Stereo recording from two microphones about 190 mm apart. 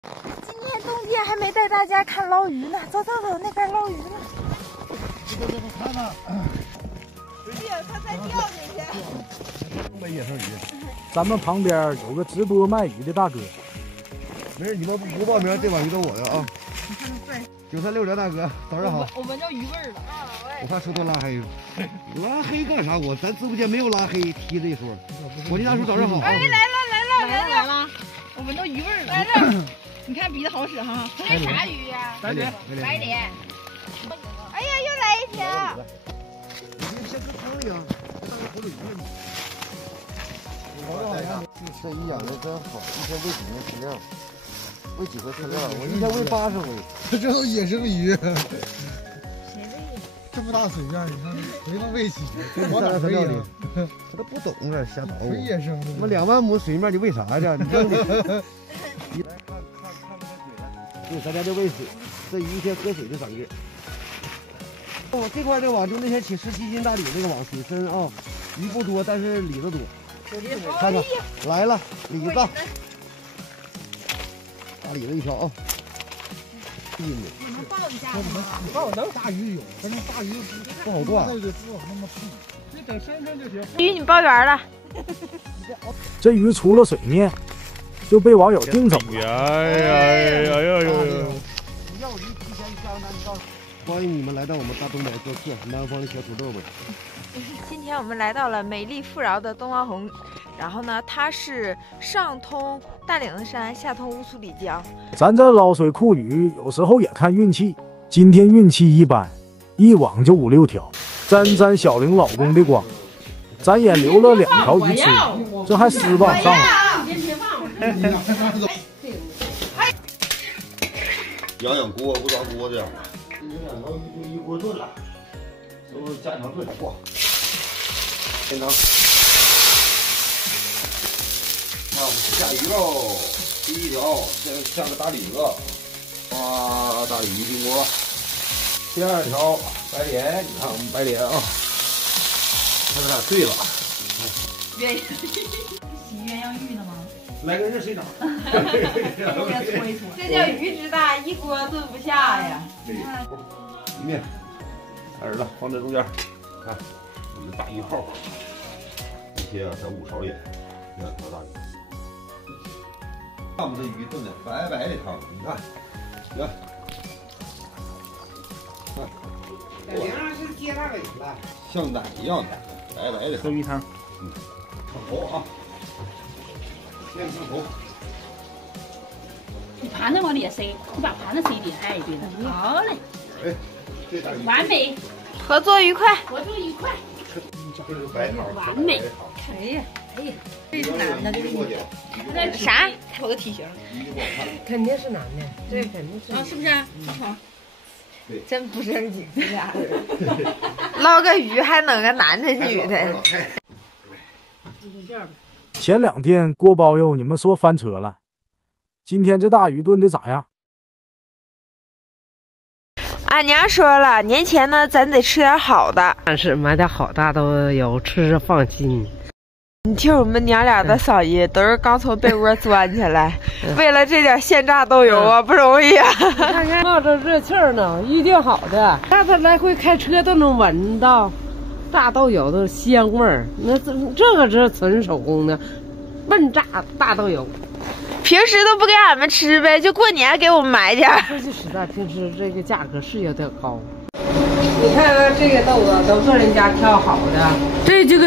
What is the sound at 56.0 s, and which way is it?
Speech, 75° right (ahead or behind).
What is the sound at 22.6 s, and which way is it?
Speech, 65° right (ahead or behind).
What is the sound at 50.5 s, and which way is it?
Speech, 90° left.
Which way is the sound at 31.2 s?
10° left (ahead or behind).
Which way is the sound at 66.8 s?
55° left (ahead or behind).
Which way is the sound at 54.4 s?
70° right (ahead or behind).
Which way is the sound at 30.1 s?
30° left (ahead or behind).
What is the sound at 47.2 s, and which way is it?
Speech, 60° left (ahead or behind).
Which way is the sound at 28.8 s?
30° left (ahead or behind).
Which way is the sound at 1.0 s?
15° left (ahead or behind).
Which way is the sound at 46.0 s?
25° right (ahead or behind).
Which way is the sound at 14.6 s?
45° right (ahead or behind).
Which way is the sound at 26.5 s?
5° left (ahead or behind).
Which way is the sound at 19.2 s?
15° left (ahead or behind).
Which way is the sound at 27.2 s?
15° left (ahead or behind).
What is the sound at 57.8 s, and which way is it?
Speech, 60° left (ahead or behind).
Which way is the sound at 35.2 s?
Centre (ahead or behind).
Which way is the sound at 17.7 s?
60° right (ahead or behind).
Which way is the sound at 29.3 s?
55° left (ahead or behind).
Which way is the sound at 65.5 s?
45° left (ahead or behind).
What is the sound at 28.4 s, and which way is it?
Speech, 15° left (ahead or behind).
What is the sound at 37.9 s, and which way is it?
Run, centre (ahead or behind).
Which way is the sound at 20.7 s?
75° right (ahead or behind).